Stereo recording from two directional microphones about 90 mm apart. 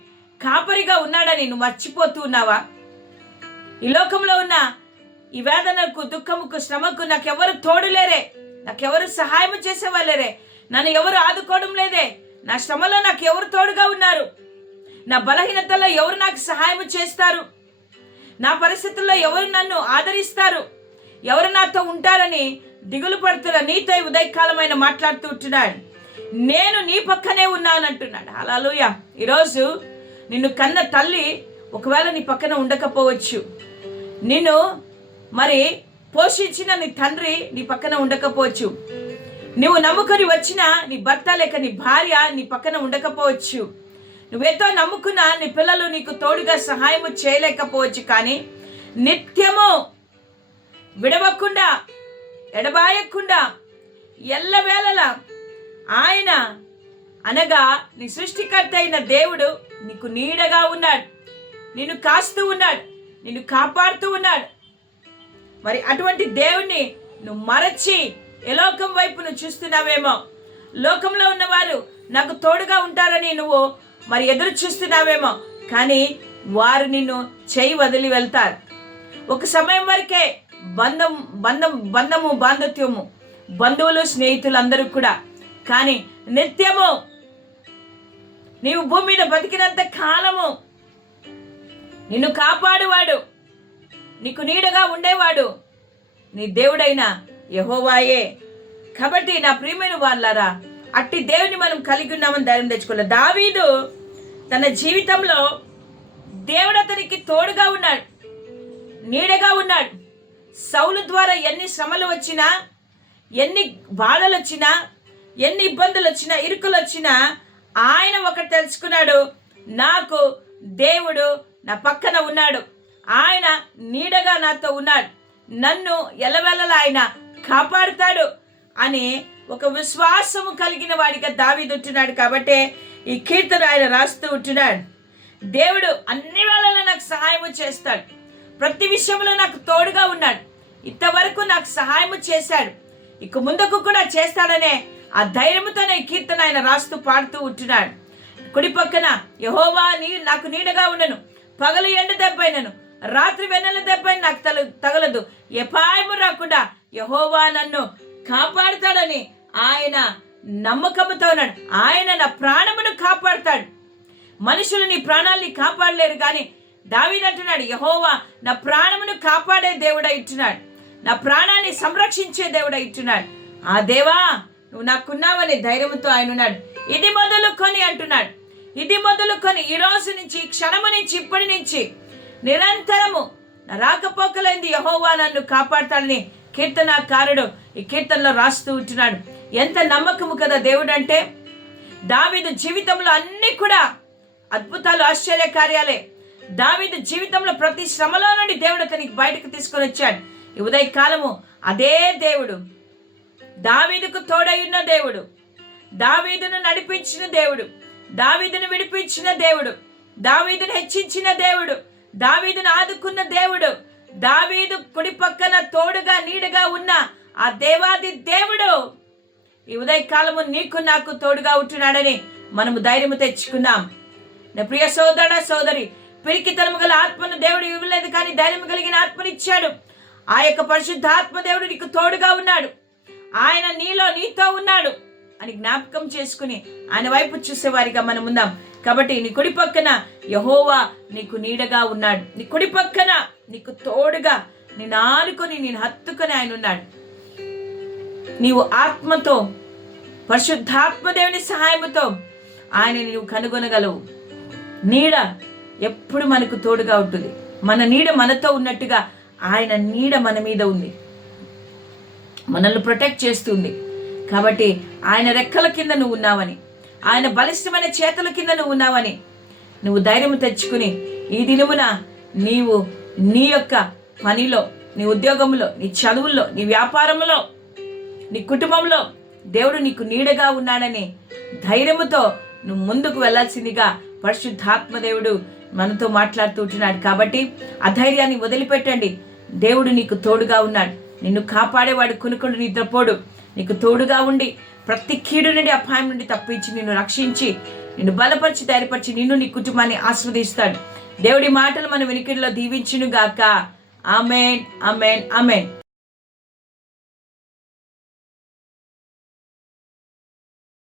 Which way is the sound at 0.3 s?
25° left (ahead or behind).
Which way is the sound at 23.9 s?
25° left (ahead or behind).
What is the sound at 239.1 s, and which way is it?
Speech, 25° left (ahead or behind).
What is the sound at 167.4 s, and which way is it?
A woman's voice, 25° left (ahead or behind).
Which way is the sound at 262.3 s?
25° left (ahead or behind).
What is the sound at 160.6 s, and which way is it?
A woman's voice, 25° left (ahead or behind).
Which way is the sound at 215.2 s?
25° left (ahead or behind).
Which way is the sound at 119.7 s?
25° left (ahead or behind).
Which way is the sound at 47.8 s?
25° left (ahead or behind).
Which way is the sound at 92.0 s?
25° left (ahead or behind).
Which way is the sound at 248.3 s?
25° left (ahead or behind).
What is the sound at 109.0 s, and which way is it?
Speech, 25° left (ahead or behind).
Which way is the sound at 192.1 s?
25° left (ahead or behind).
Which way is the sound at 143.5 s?
25° left (ahead or behind).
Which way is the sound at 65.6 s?
25° left (ahead or behind).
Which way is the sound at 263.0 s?
25° left (ahead or behind).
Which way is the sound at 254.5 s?
25° left (ahead or behind).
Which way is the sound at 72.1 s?
25° left (ahead or behind).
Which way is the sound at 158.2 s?
35° left (ahead or behind).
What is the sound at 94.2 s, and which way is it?
Speech, 25° left (ahead or behind).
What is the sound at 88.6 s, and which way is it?
Speech, 25° left (ahead or behind).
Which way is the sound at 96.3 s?
25° left (ahead or behind).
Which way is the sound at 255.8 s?
25° left (ahead or behind).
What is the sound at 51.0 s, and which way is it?
A woman's voice, 25° left (ahead or behind).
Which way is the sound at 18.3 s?
25° left (ahead or behind).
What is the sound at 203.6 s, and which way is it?
A woman's voice, 25° left (ahead or behind).